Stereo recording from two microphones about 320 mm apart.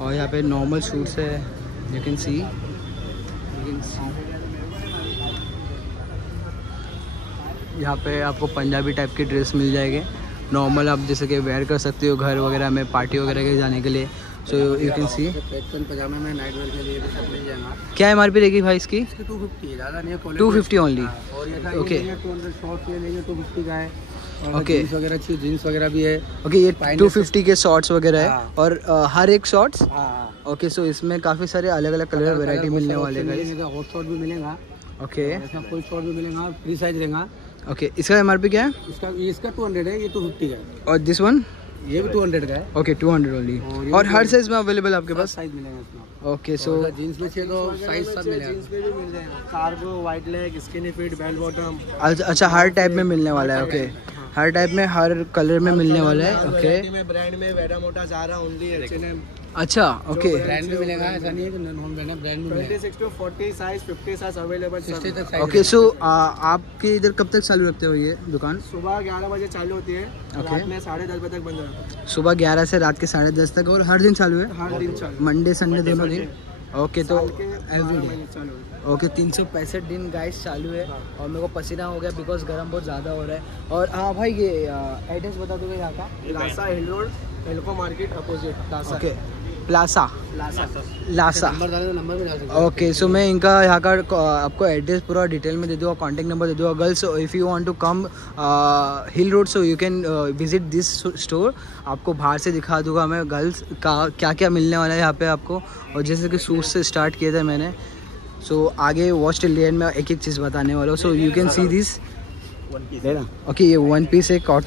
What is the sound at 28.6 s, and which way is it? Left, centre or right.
Speech, centre.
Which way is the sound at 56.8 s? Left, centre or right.
Left.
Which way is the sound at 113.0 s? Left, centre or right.
Centre.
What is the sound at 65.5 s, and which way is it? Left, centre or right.
Speech, centre.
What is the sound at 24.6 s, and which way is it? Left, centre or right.
A man's voice, centre.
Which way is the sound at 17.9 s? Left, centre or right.
Centre.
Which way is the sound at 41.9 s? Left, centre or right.
Right.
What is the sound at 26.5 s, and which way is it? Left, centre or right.
Speech, centre.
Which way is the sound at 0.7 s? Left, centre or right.
Centre.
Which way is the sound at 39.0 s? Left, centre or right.
Centre.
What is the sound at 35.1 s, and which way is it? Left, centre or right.
A man's voice, centre.